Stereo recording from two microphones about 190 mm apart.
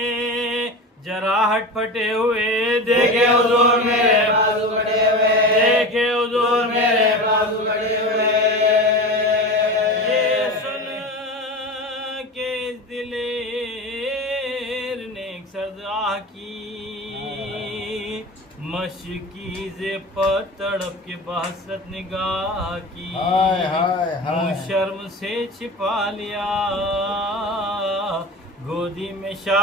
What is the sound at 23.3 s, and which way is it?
Mantra, 25° left (ahead or behind).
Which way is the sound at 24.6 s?
Centre (ahead or behind).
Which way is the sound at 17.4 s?
Centre (ahead or behind).